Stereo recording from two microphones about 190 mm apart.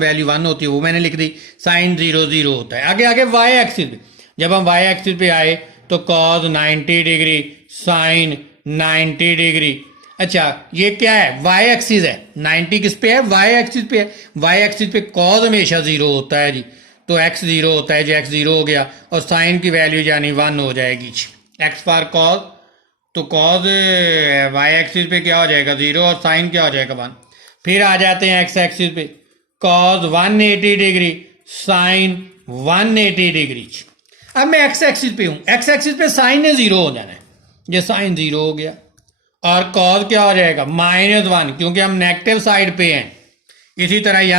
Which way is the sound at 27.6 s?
45° right (ahead or behind).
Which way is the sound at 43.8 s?
60° right (ahead or behind).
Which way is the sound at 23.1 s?
55° right (ahead or behind).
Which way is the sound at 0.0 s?
60° right (ahead or behind).